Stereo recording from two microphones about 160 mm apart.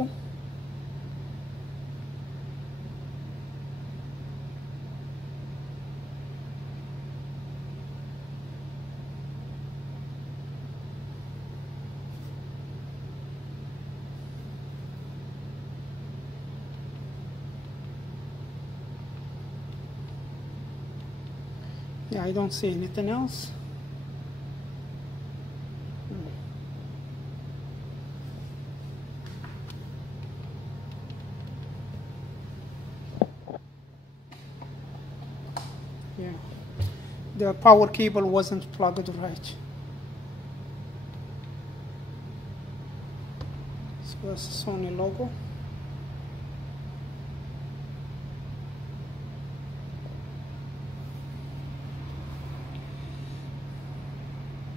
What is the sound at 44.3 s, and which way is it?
Speech, 30° left (ahead or behind).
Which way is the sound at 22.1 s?
25° left (ahead or behind).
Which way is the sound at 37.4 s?
15° left (ahead or behind).